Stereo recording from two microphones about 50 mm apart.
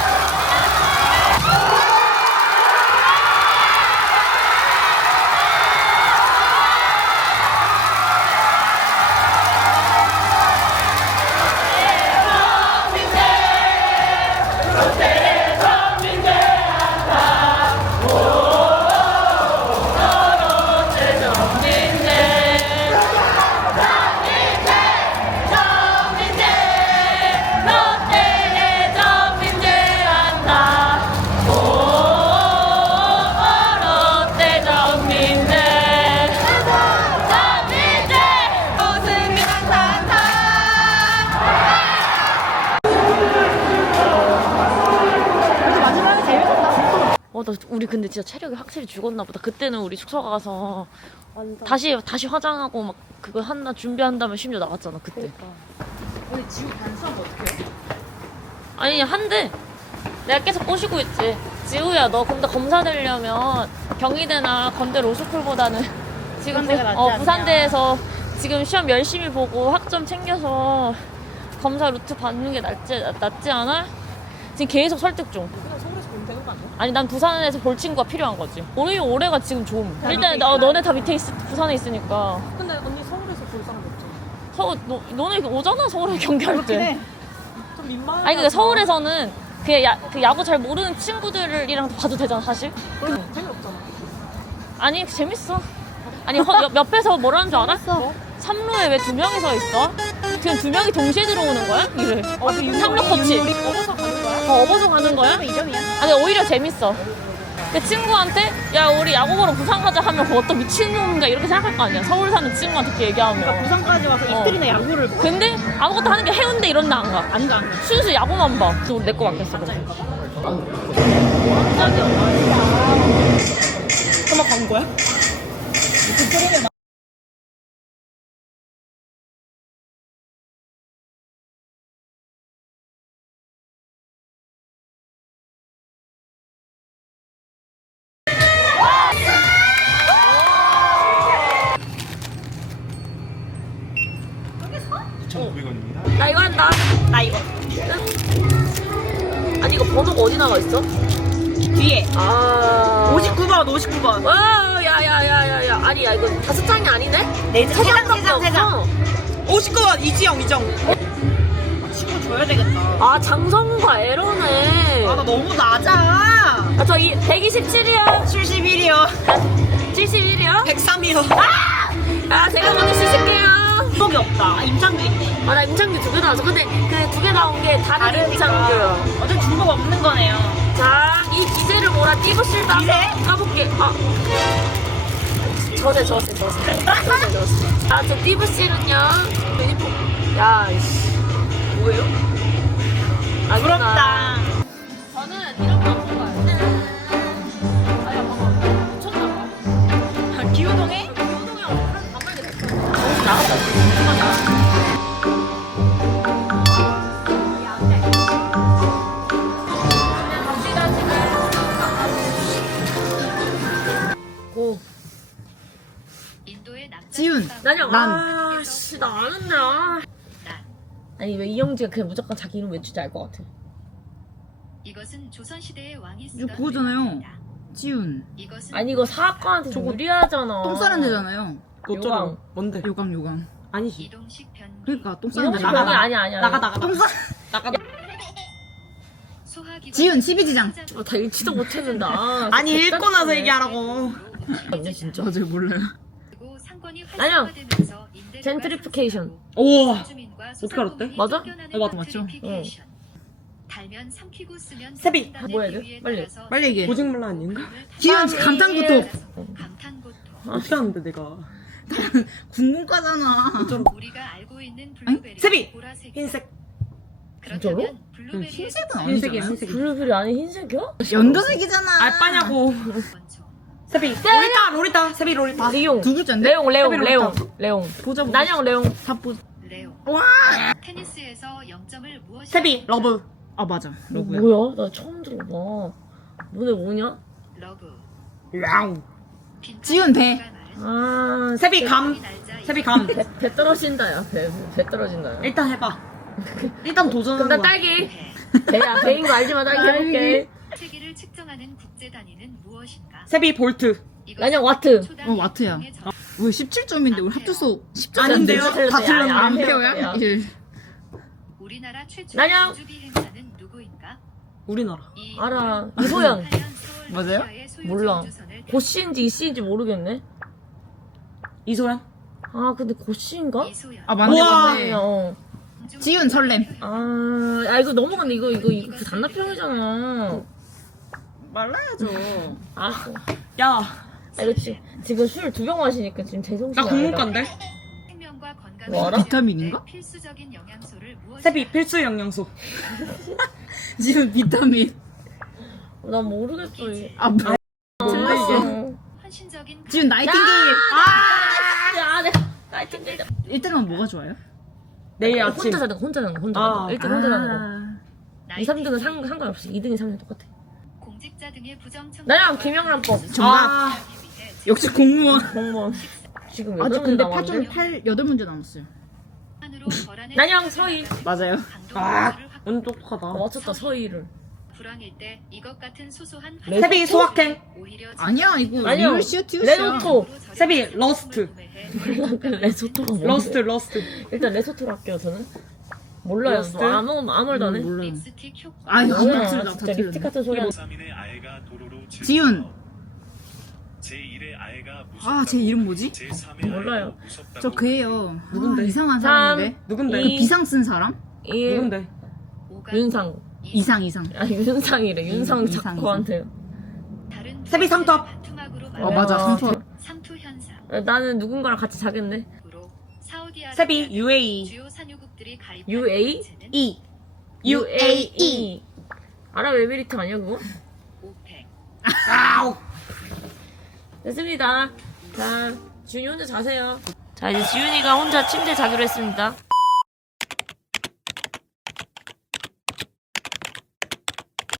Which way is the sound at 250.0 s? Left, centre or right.
Centre.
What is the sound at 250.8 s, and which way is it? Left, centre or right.
A woman's voice, left.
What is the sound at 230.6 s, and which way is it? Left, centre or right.
Speech, left.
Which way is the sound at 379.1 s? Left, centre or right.
Left.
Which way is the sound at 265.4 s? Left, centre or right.
Left.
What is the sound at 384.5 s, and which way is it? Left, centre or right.
Speech, right.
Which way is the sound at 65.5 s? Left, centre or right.
Centre.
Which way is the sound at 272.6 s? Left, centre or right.
Left.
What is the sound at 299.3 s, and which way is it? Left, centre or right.
A woman's voice, right.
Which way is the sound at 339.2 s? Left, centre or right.
Left.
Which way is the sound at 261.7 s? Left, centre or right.
Left.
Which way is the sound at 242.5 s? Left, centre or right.
Left.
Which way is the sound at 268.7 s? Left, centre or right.
Left.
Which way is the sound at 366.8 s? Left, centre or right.
Left.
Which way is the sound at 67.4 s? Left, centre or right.
Centre.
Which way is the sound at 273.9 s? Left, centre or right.
Left.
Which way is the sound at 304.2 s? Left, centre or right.
Centre.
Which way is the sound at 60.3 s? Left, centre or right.
Centre.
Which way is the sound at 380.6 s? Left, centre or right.
Centre.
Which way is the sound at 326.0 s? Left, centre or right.
Left.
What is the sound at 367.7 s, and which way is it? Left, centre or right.
Speech, left.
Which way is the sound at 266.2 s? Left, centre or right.
Left.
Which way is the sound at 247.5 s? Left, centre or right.
Centre.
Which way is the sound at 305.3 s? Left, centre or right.
Left.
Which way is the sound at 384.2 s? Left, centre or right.
Right.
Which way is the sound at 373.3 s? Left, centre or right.
Right.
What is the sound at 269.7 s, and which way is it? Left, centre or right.
A woman's voice, right.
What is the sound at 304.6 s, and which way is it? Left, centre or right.
A woman's voice, centre.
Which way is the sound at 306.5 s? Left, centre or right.
Left.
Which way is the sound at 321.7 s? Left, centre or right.
Left.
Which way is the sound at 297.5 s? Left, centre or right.
Right.